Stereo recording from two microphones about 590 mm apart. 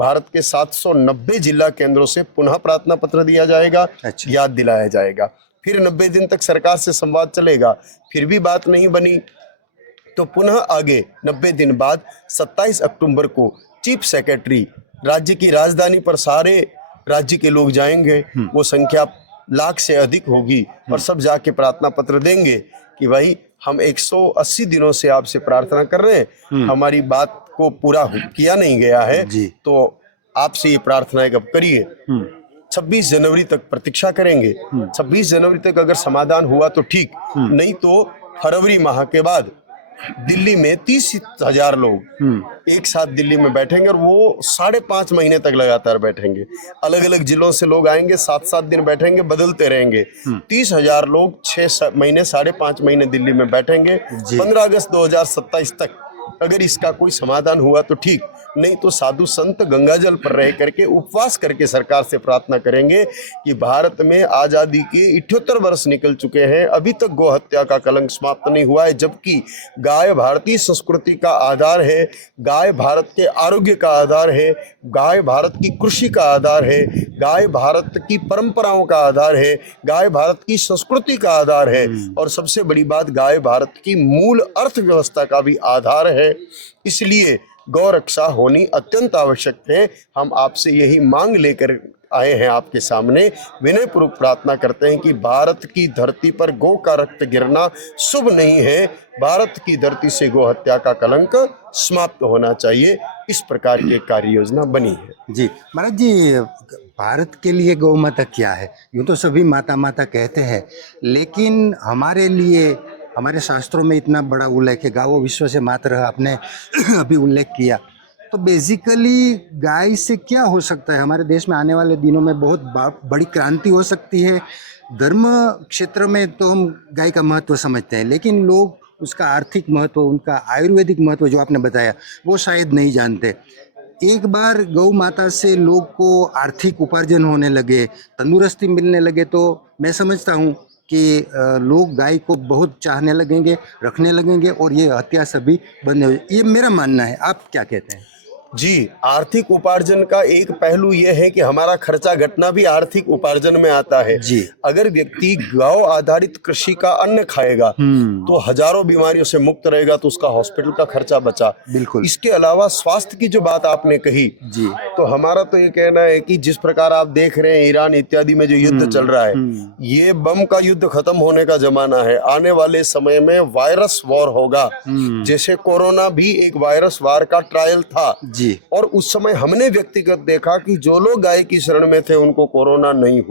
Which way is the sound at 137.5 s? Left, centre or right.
Right.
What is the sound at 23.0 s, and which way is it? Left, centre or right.
A man's voice, left.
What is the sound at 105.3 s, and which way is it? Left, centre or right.
Speech, right.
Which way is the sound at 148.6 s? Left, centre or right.
Left.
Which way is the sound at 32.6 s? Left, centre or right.
Left.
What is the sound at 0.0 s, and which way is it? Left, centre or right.
Speech, left.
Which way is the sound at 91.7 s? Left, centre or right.
Left.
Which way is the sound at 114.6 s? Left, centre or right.
Right.